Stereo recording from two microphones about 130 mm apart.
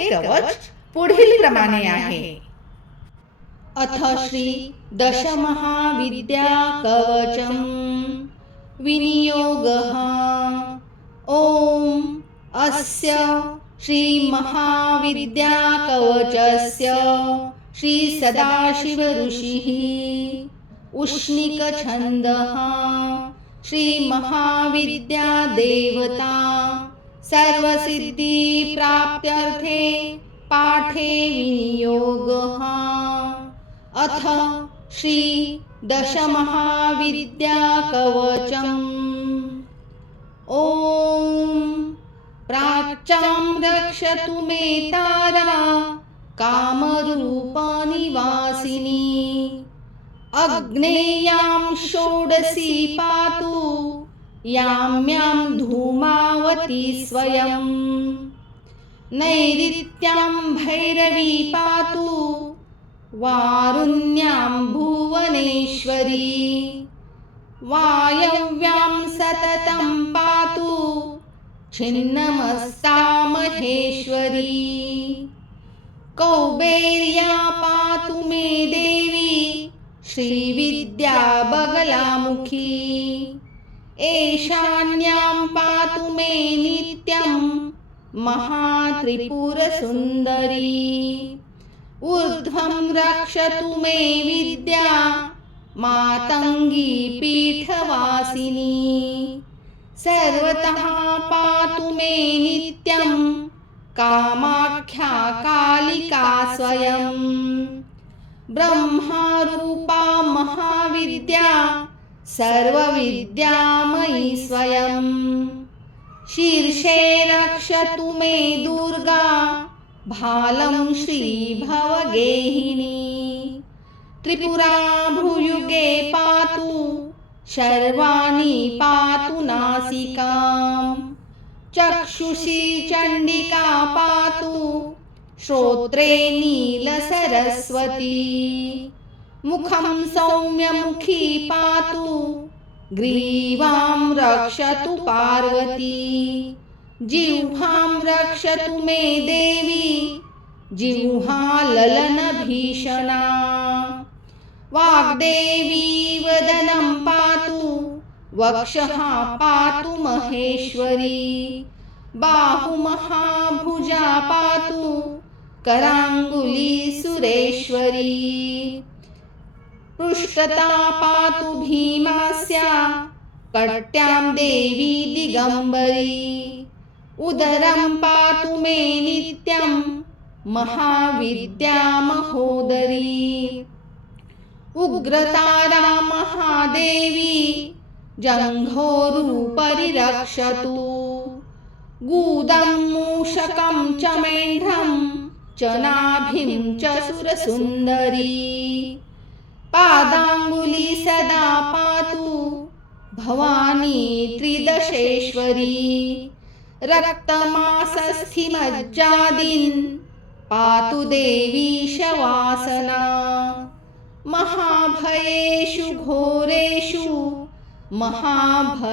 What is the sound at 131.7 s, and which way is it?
Music, 50° left (ahead or behind).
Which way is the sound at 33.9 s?
55° left (ahead or behind).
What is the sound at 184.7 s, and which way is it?
Child singing, 50° left (ahead or behind).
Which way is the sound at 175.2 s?
50° left (ahead or behind).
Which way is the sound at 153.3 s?
50° left (ahead or behind).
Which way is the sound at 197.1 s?
55° left (ahead or behind).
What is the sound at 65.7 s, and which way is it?
Child singing, 50° left (ahead or behind).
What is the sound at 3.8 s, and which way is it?
A woman's voice, 50° left (ahead or behind).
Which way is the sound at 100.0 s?
55° left (ahead or behind).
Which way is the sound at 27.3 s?
50° left (ahead or behind).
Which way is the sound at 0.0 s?
65° left (ahead or behind).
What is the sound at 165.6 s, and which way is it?
Speech, 55° left (ahead or behind).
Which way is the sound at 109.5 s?
55° left (ahead or behind).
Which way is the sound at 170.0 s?
45° left (ahead or behind).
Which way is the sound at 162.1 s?
55° left (ahead or behind).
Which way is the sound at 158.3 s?
55° left (ahead or behind).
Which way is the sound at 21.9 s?
50° left (ahead or behind).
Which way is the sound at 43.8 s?
55° left (ahead or behind).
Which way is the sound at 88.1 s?
50° left (ahead or behind).